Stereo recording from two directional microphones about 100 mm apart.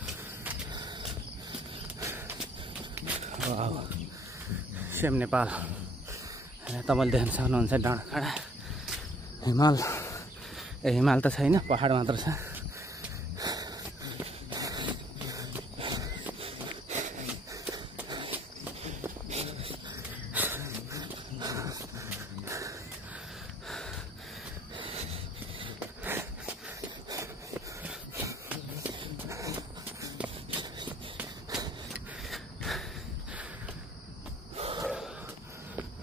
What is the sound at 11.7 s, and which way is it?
Speech, 65° right (ahead or behind).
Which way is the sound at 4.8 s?
20° right (ahead or behind).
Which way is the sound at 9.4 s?
40° left (ahead or behind).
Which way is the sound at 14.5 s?
40° right (ahead or behind).